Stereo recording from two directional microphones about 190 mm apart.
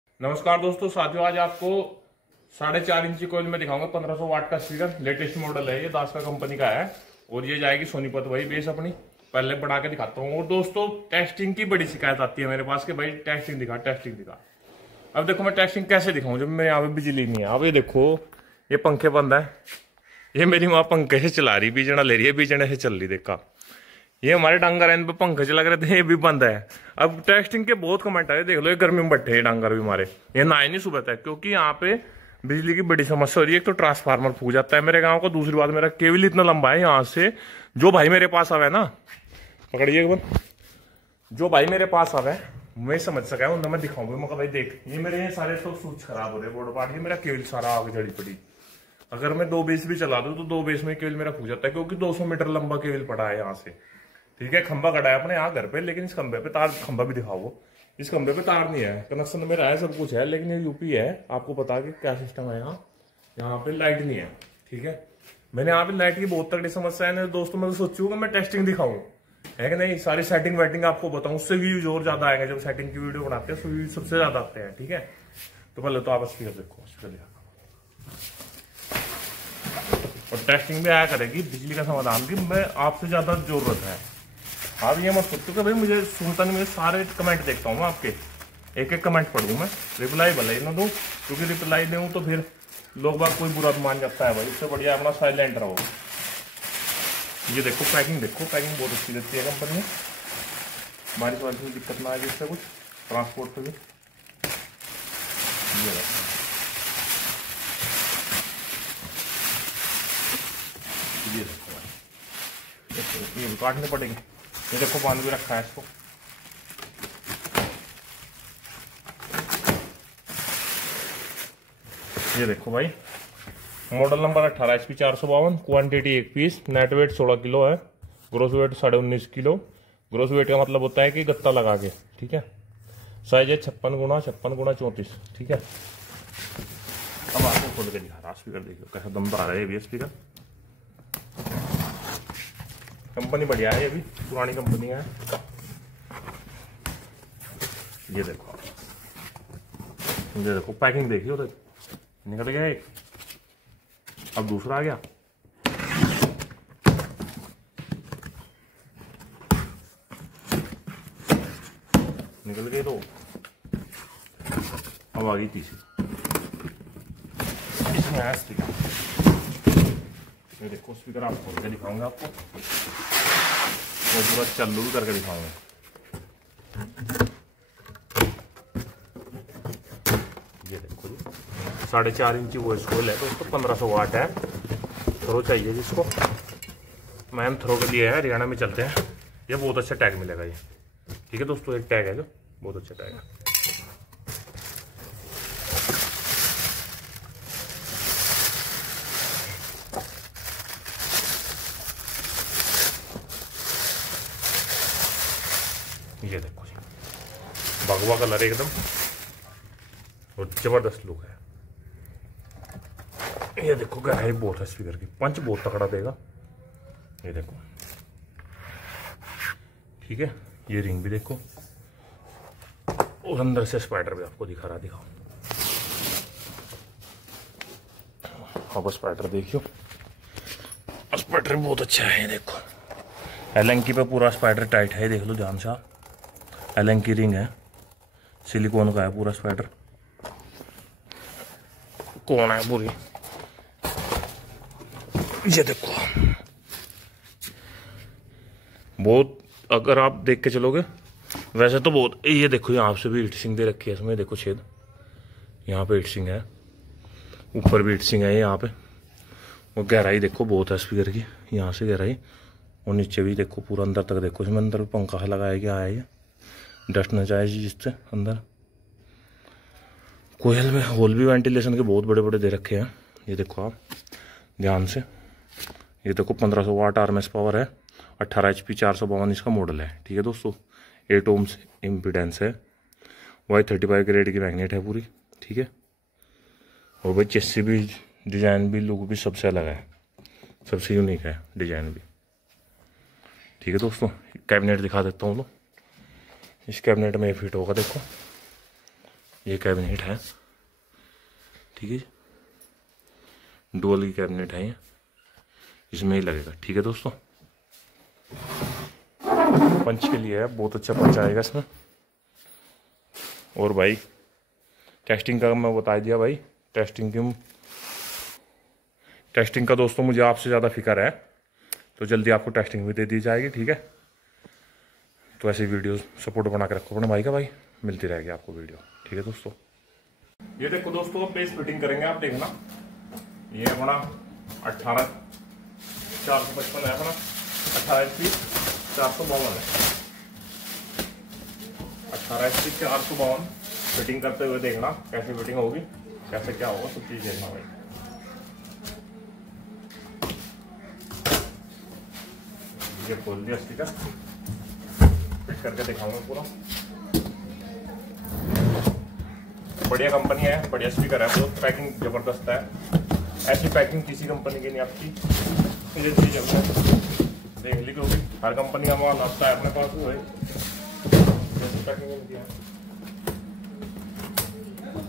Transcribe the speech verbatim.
नमस्कार दोस्तों, साथियों आज आपको साढ़े चार इंची कोयल में दिखाऊंगा। पंद्रह सौ वाट का स्पीकर, लेटेस्ट मॉडल है ये, दास का कंपनी का है और ये जाएगी सोनीपत वही बेस अपनी। पहले बढ़ा के दिखाता हूँ। और दोस्तों टेस्टिंग की बड़ी शिकायत आती है मेरे पास कि भाई टेस्टिंग दिखा टेस्टिंग दिखा। अब देखो मैं टेस्टिंग कैसे दिखाऊं जब मेरे यहाँ पे बिजली नहीं है। अब ये देखो ये पंखे बंद है, ये मेरी माँ पंखे से चला रही, बीजना ले रही है, बीजने से चल रही। देखा ये हमारे डांगर है, इन पे पंखे से लग रहे थे, ये भी बंद है। अब टेस्टिंग के बहुत कमेंट आए, देख लो ये गर्मी में बैठे हैं डांगर भी हमारे, ये ना ही नहीं सुबह तक, क्योंकि यहाँ पे बिजली की बड़ी समस्या हो रही है। एक तो ट्रांसफार्मर फूक जाता है मेरे गांव को, दूसरी बात मेरा केबल इतना लंबा है यहाँ से। जो भाई मेरे पास आवे ना, पकड़िए एक बार, जो भाई मेरे पास आवे मैं समझ सका उन्हें मैं दिखाऊंगा। मैं भाई देख ये मेरे सारे तो स्विच खराब हो रहे, बोर्ड पार्ट, मेरा केबल सारा आगे जड़ी पड़ी। अगर मैं दो बेस भी चला दूं तो दो बेस में केबल मेरा फूक जाता है, क्योंकि दो सौ मीटर लंबा केबल पड़ा है यहाँ से। ठीक है, खंबा कटा है अपने यहाँ घर पे, लेकिन इस खंबे पे तार, खंबा भी दिखाओ, इस खंबे पे तार नहीं है। कनेक्शन मेरा है, सब कुछ है, लेकिन ये यूपी है। आपको पता कि क्या सिस्टम है यहाँ, यहाँ पे लाइट नहीं है। ठीक है, मैंने यहाँ पे लाइट की बहुत तगड़ी समस्या है दोस्तों। मैं तो सोचू कि मैं टेस्टिंग दिखाऊं, है कि नहीं, सारी सेटिंग वेटिंग आपको बताऊं, उससे व्यूज और ज्यादा आएगा। जब सेटिंग की वीडियो बनाते हैं तो व्यूज सबसे ज्यादा आते हैं। ठीक है, तो पहले तो आप स्पीकर देखो, और टेस्टिंग भी आया करेगी बिजली का समाधान की। मैं आपसे ज्यादा जरूरत है, आप ये मत सोचो कि भाई मुझे सुनता नहीं। मैं सारे कमेंट देखता हूँ, आपके एक एक कमेंट पढ़ूँ मैं, रिप्लाई भले ही ना दूँ, क्योंकि रिप्लाई दूँ तो फिर लोग बात कोई बुरा मान जाता है। भाई इससे बढ़िया अपना साइलेंट रहो। ये देखो पैकिंग, देखो पैकिंग बहुत अच्छी देती है कंपनी में, बारिश वारिश में दिक्कत ना आएगी इससे कुछ, ट्रांसपोर्ट पे भी। ये ये देखो ये काटने पड़ेंगे। ये देखो बांध भी रखा है इसको। ये देखो भाई, मॉडल नंबर अठारह एच पी चार सौ बावन, क्वान्टिटी एक पीस, नेट वेट सोलह किलो है, ग्रोस वेट साढ़े उन्नीस किलो। ग्रोस वेट का मतलब होता है कि गत्ता लगा के। ठीक है, साइज है छप्पन गुना छप्पन गुना चौंतीस। ठीक है, अब आपको खोल के दिखा रहा स्पीकर, देखिए कैसा दमदार है ये भी स्पीकर। कंपनी बढ़िया है, ये भी पुरानी कंपनी है। ये देखो, ये देखो पैकिंग देखिए, तो निकल गया एक, अब दूसरा आ गया। निकल गए दो, अब आ गई तीसरी। इसमें है स्पीकर, ये देखो स्पीकर आप खोल के दिखाऊंगा आपको, वो पूरा चालू भी करके दिखाऊंगा। ये देखो जी, साढ़े चार इंची वॉइस कोयल है दोस्तों, पंद्रह सौ वाट है। थ्रो चाहिए जिसको, मैन थ्रो के लिए है, हरियाणा में चलते हैं। ये बहुत अच्छा टैग मिलेगा ये। ठीक है दोस्तों, एक टैग है जो बहुत अच्छा टैग है। ये देखो जी, भगवा कलर एकदम और जबरदस्त लुक है। ये देखो गहराई बहुत है स्पीकर की, पंच बहुत तगड़ा देगा। ये देखो, ठीक है। ये रिंग भी देखो और अंदर से स्पाइडर भी आपको दिखा रहा, दिखाओ अब स्पाइडर देखियो, स्पाइडर बहुत अच्छा है। देखो एलएंकी पे पूरा स्पाइडर टाइट है, देख लो ध्यान से। एलएंकी रिंग है, सिलिकॉन का है पूरा स्पाइडर, कौन है पूरी। ये देखो बहुत, अगर आप देख के चलोगे वैसे तो बहुत। ये देखो यहाँ से भी हीटसिंग दे रखी है इसमें, देखो छेद, यहाँ पे हीटसिंग है, ऊपर भी हीटसिंग है यहाँ पे। और गहराई देखो बहुत है स्पीकर की, यहाँ से गहराई, और नीचे भी देखो पूरा अंदर तक देखो। इसमें अंदर भी पंखा लगाया गया है, ये डस्ट न जाए जिससे अंदर। कोयल में होल भी वेंटिलेशन के बहुत बड़े बड़े दे रखे हैं। ये देखो आप ध्यान से, ये देखो पंद्रह सौ वाट आरएमएस पावर है, अट्ठारह एच पी चार सौ बावन इसका मॉडल है। ठीक है दोस्तों, एट ओम्स इम्पीडेंस है, वाई थर्टी फाइव ग्रेड की मैग्नेट है पूरी। ठीक है, और भाई चेसी भी, डिज़ाइन भी, लुक भी सबसे अलग है, सबसे यूनिक है डिज़ाइन भी। ठीक है दोस्तों, कैबिनेट दिखा देता हूँ। तो इस कैबिनेट में फिट होगा, देखो ये कैबिनेट है। ठीक है, डुअल की कैबिनेट है, ये इसमें ही लगेगा। ठीक है दोस्तों, पंच के लिए है, बहुत अच्छा पंच आएगा इसमें। और भाई टेस्टिंग का मैं बता दिया भाई, टेस्टिंग की टेस्टिंग का दोस्तों मुझे आपसे ज़्यादा फिक्र है, तो जल्दी आपको टेस्टिंग भी दे दी जाएगी। ठीक है, तो ऐसी वीडियो सपोर्ट बना के रखो अपने भाई का, भाई मिलती रहेगी आपको वीडियो। ठीक है दोस्तों, ये देखो दोस्तों, अब बेस फिटिंग करेंगे, आप देखना। ये अपना अट्ठारह चार सौ पचपन है, अपना अट्ठारह एच पी चार सौ बावन है, अट्ठारह एच पी चार सौ बावन फिटिंग करते हुए देखना कैसे फिटिंग होगी, कैसे क्या होगा, सब चीज देखना भाई। ये खोल दिया स्टिकर, फिट करके दिखाऊंगा पूरा। बढ़िया कंपनी है, बढ़िया स्पीकर है, बहुत पैकिंग जबरदस्त है। ऐसी पैकिंग किसी कंपनी की नहीं आपकी, ये चीज हमने देख ली, क्योंकि हर कंपनी का माल आता है अपने पास, वो है जैसी पैकिंग मिलती है।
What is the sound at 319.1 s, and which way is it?
Speech, 5° left (ahead or behind).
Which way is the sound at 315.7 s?
15° right (ahead or behind).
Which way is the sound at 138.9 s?
25° right (ahead or behind).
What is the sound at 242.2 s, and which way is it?
Speech, 25° left (ahead or behind).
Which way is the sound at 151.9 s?
20° left (ahead or behind).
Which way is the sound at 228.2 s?
5° right (ahead or behind).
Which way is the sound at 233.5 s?
5° right (ahead or behind).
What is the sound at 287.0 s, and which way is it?
Speech, 5° left (ahead or behind).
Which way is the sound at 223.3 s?
5° right (ahead or behind).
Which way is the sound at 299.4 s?
Centre (ahead or behind).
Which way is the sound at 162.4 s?
25° left (ahead or behind).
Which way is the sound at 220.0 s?
5° right (ahead or behind).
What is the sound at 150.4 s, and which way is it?
Speech, 20° left (ahead or behind).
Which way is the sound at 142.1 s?
10° left (ahead or behind).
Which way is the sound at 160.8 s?
Centre (ahead or behind).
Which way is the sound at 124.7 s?
35° right (ahead or behind).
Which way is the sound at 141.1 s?
10° right (ahead or behind).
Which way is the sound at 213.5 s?
5° left (ahead or behind).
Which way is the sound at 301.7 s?
Centre (ahead or behind).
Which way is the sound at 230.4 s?
Centre (ahead or behind).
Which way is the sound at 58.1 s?
60° left (ahead or behind).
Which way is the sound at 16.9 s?
15° right (ahead or behind).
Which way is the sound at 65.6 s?
20° left (ahead or behind).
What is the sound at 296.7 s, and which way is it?
Speech, 5° left (ahead or behind).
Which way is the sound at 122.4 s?
10° left (ahead or behind).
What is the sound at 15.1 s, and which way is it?
Speech, 5° left (ahead or behind).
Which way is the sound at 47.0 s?
10° left (ahead or behind).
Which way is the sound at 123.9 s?
20° right (ahead or behind).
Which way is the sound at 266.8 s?
Centre (ahead or behind).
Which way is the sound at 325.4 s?
5° left (ahead or behind).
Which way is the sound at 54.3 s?
15° left (ahead or behind).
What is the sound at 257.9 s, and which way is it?
Speech, 10° left (ahead or behind).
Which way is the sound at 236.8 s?
5° right (ahead or behind).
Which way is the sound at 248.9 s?
5° left (ahead or behind).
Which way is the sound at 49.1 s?
15° left (ahead or behind).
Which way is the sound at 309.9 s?
5° left (ahead or behind).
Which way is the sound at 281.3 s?
10° left (ahead or behind).